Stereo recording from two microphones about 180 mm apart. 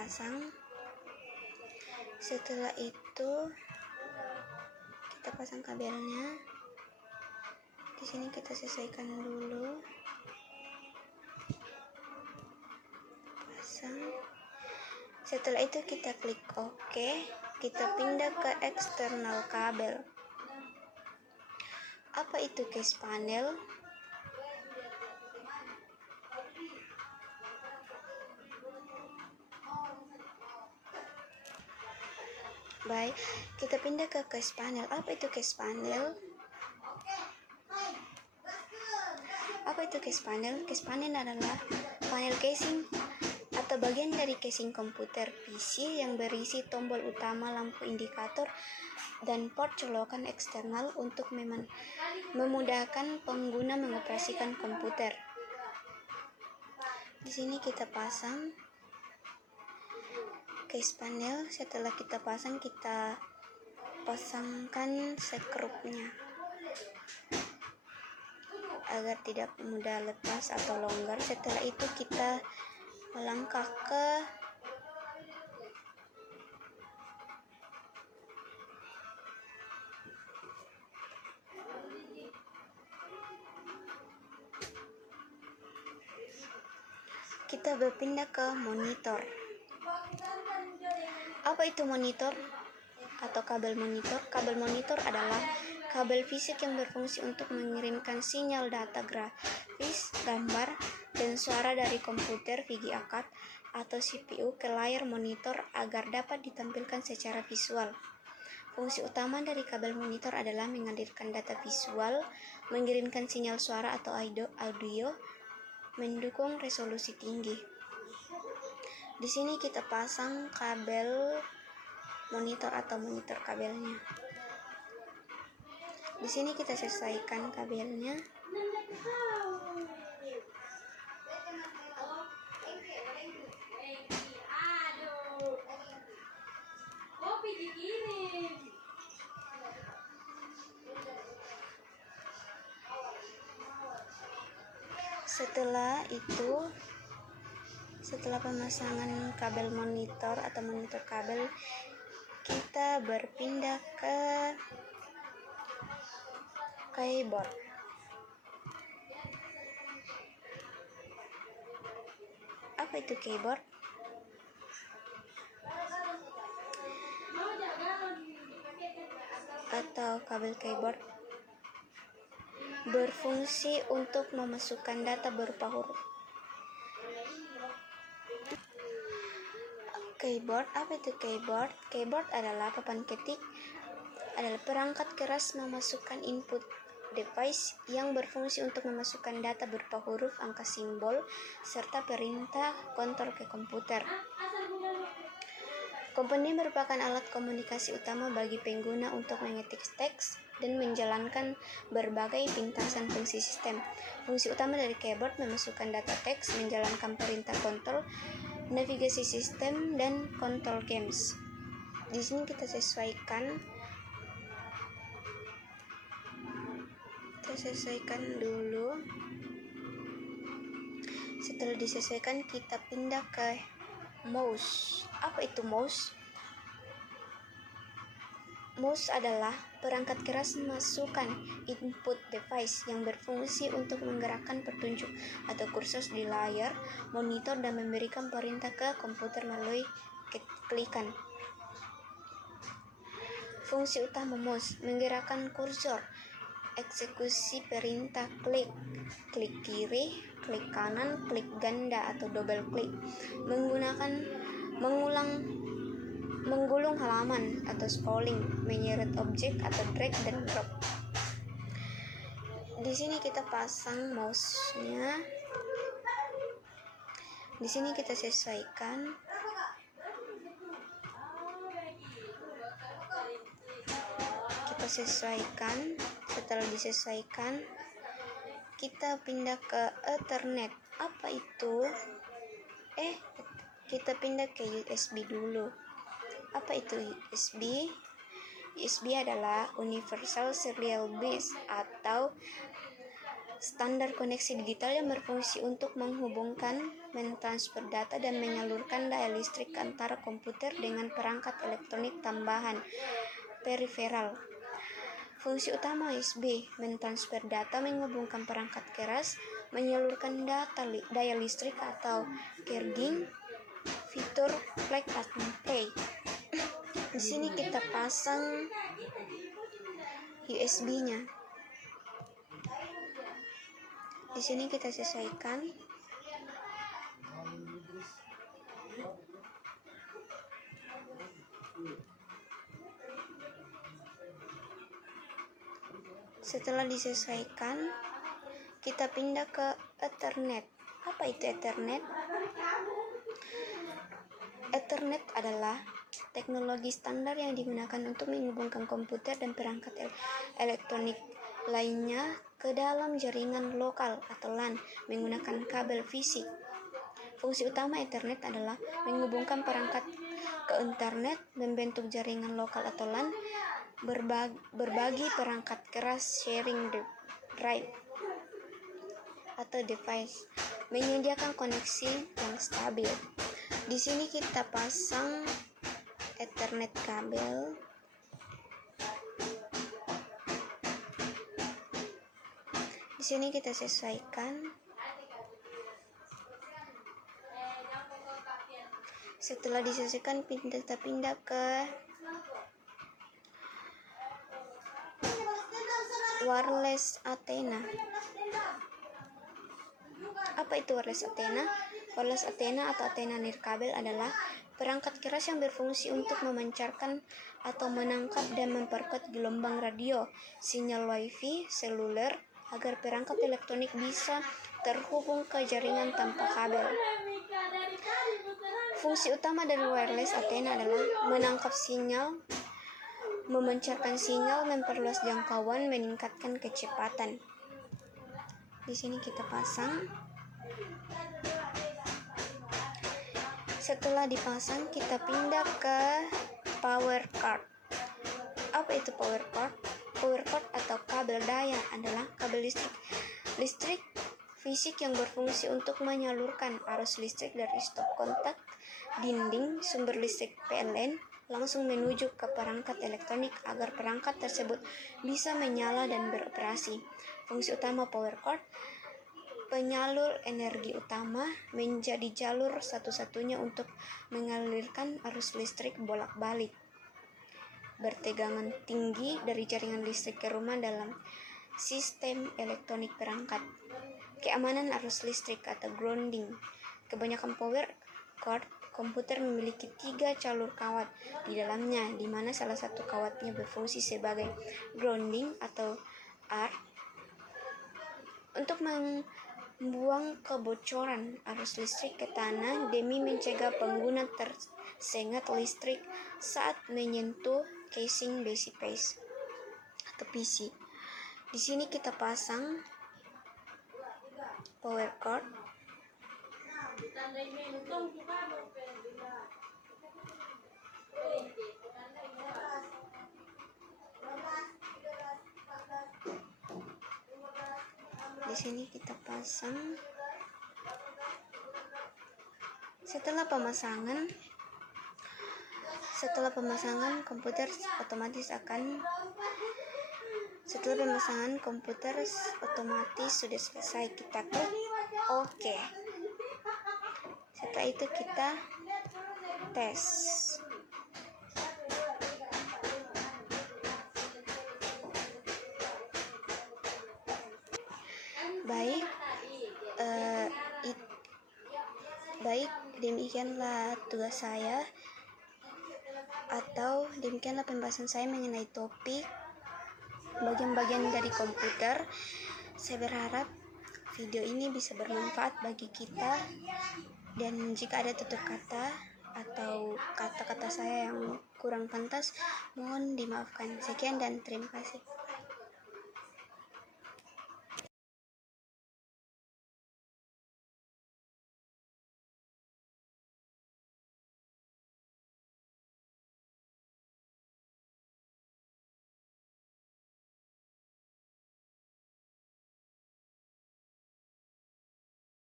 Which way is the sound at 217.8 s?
Centre (ahead or behind).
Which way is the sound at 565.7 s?
20° right (ahead or behind).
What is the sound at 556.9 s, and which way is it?
Speech, centre (ahead or behind).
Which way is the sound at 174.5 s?
15° right (ahead or behind).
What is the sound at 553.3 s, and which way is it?
Speech, centre (ahead or behind).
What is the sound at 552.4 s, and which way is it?
A child's voice, 20° right (ahead or behind).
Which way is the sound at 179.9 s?
20° right (ahead or behind).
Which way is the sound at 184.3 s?
15° right (ahead or behind).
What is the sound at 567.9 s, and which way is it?
Speech, centre (ahead or behind).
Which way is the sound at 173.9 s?
Centre (ahead or behind).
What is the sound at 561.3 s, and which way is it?
Speech, centre (ahead or behind).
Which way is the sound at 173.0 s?
15° right (ahead or behind).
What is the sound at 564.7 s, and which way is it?
Speech, centre (ahead or behind).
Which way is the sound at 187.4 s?
20° right (ahead or behind).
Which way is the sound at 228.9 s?
20° right (ahead or behind).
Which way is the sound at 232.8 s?
Centre (ahead or behind).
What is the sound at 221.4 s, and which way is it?
Music, centre (ahead or behind).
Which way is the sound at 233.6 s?
20° right (ahead or behind).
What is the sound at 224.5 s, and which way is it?
Speech, 20° right (ahead or behind).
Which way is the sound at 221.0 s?
20° right (ahead or behind).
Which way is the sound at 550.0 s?
15° right (ahead or behind).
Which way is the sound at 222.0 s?
Centre (ahead or behind).